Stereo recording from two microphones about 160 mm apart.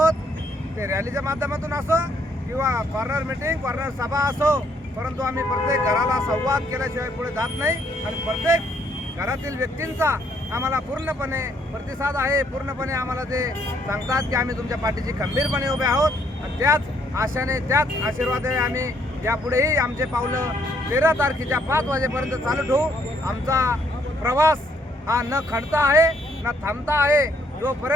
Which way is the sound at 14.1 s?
20° right (ahead or behind).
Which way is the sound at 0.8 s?
15° right (ahead or behind).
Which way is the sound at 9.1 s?
15° right (ahead or behind).